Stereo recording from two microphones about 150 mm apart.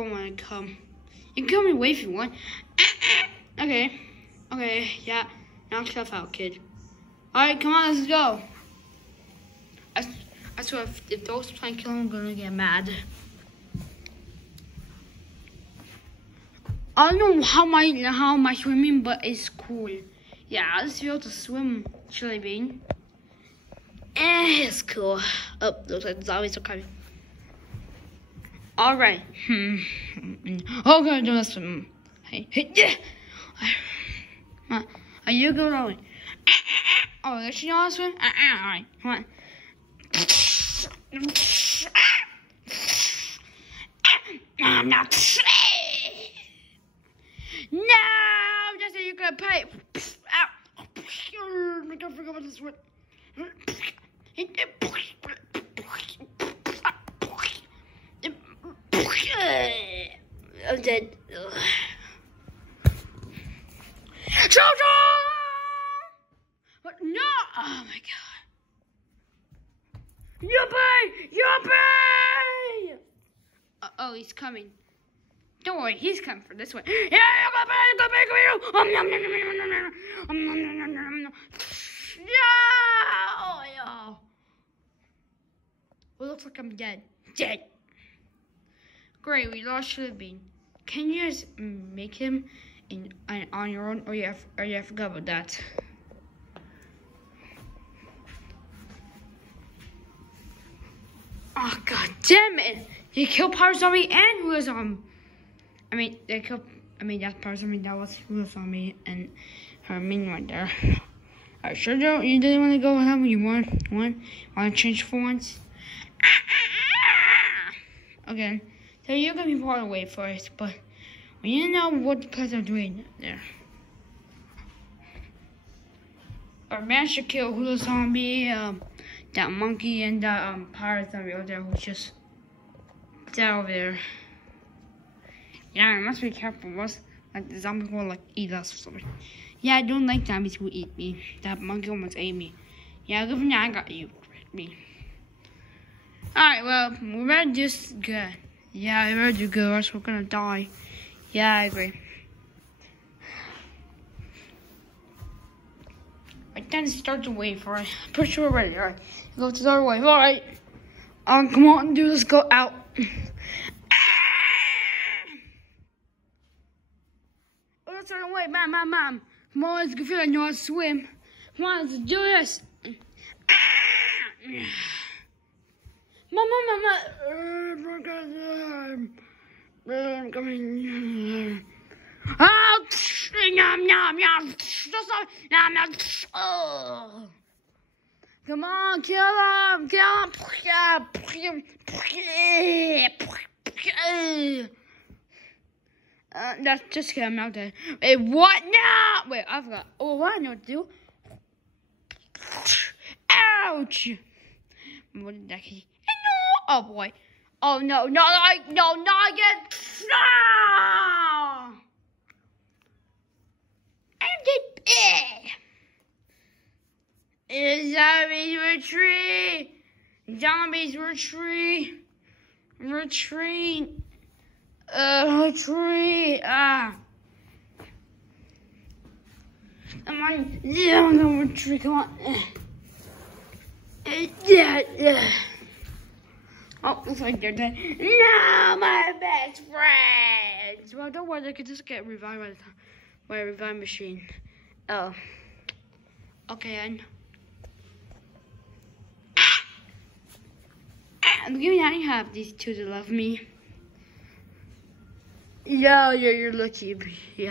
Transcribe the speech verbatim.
want to come. You can come and wave if you want. Okay. Okay, yeah. Knock stuff out, kid. Alright, come on, let's go. I, I swear, if, if those trying to kill him, I'm gonna get mad. I don't know how my how my swimming, but it's cool. Yeah, I just feel to swim, chili bean. Eh, it's cool. Oh, looks like zombies are coming. Alright. Hmm. Oh, God, don't swim. Hey, hey, yeah. Uh, are you going? Oh, does she know how to swim? Alright, come on. I'm not. No, just so you can pay. Ow. I don't forget about this one. I'm dead. Jojo! What? No! Oh my god. Yuppie! Yuppie! Uh oh, he's coming. Don't worry, he's coming for this one. Yeah, come back, come back, come here. Um, nom, nom, nom, nom, nom, um, nom, nom, nom, nom, nom. Oh, yeah. Well, it looks like I'm dead. Dead. Great, we lost Chili Bean. Can you just make him in uh, on your own, or you have, or you forgot about that? Oh god damn it! You killed Power Zombie and Who is on? I mean, they killed. I mean, that's Power Zombie. That was Who is on me and her minion right there. Alright, sure, Joe. You didn't want to go with him. You want, want, want to change for once? Okay. So you're gonna be far away first, but we need to know what the players are doing there. Our man should kill Hula Zombie, um, that monkey, and that um, pirate zombie over there who's just dead over there. Yeah, I must be careful. What's like the zombies will like eat us or something. Yeah, I don't like zombies who eat me. That monkey almost ate me. Yeah, good for now. I got you. Me. Alright, well, we better do good. Yeah, we better do good, or else we're gonna die. Yeah, I agree. I then start the wave, alright? Pretty sure we're ready, alright? Go to the wave, alright? Um, come on, dude, let's go out. Oh, let's start the wave, mom, mom, mom. Come on, let's go feel like I know how to swim. Come on, let's do this. Mama, mama, I'm coming. Oh, yum, yum, yum. Yum, yum. Oh. Come on, kill him, kill him. Uh, that's just kill him out there. Wait, what now? Wait, I forgot. Oh, what I know what to do. Ouch. What did that key? Oh boy. Oh no, no, I, no, not again. No! And it, eh. It's zombies retreat. Zombies retreat. Retreat. Uh, retreat. Ah. Come on. Yeah, I'm gonna retreat. Come on. Yeah, yeah. Oh, looks like they're dead. No, my best friends. Well, don't worry, they could just get revived by the time, by a revive machine. Oh. Okay, then. I'm giving I have these two to love me. Yeah, yeah, you're lucky. Yeah.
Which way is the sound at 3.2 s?
5° left (ahead or behind).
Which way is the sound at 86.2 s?
5° right (ahead or behind).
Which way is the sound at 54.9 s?
Centre (ahead or behind).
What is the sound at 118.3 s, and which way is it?
A woman's voice, centre (ahead or behind).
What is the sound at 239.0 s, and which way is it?
A woman's voice, 20° right (ahead or behind).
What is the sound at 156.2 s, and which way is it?
A woman's voice, centre (ahead or behind).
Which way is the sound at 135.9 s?
10° left (ahead or behind).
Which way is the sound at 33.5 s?
Centre (ahead or behind).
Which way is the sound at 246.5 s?
5° right (ahead or behind).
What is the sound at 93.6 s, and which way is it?
A woman's voice, 5° left (ahead or behind).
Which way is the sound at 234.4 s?
10° right (ahead or behind).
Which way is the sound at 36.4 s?
Centre (ahead or behind).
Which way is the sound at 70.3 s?
20° right (ahead or behind).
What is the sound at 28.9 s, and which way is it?
A woman's voice, 15° right (ahead or behind).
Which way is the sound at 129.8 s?
5° right (ahead or behind).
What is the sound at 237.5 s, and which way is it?
Speech, 15° left (ahead or behind).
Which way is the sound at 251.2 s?
Centre (ahead or behind).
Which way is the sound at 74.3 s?
5° right (ahead or behind).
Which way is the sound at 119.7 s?
5° left (ahead or behind).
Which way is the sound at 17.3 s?
5° right (ahead or behind).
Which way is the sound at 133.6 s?
10° left (ahead or behind).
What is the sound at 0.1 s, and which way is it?
A woman's voice, 5° left (ahead or behind).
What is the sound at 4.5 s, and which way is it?
A woman's voice, centre (ahead or behind).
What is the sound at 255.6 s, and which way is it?
A man's voice, 15° right (ahead or behind).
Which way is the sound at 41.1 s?
5° right (ahead or behind).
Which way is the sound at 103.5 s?
10° left (ahead or behind).